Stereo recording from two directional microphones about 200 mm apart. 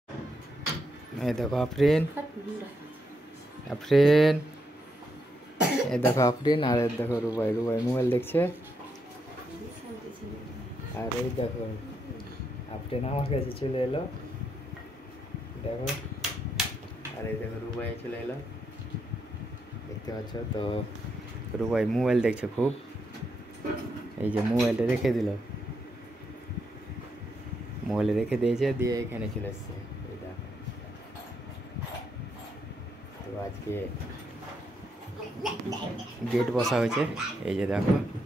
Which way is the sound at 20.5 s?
20° left (ahead or behind).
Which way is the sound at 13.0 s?
30° left (ahead or behind).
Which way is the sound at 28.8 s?
15° right (ahead or behind).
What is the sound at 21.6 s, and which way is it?
Speech, centre (ahead or behind).